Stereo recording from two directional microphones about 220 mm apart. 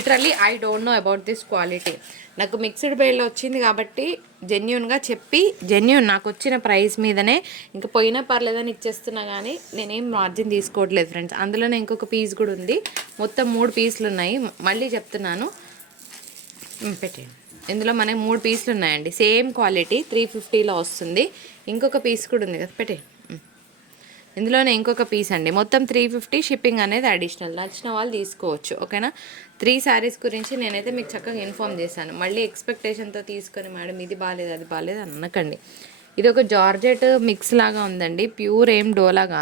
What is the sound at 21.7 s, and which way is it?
Speech, 40° right (ahead or behind).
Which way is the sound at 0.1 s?
50° right (ahead or behind).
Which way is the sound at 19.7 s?
30° right (ahead or behind).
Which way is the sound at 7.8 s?
25° right (ahead or behind).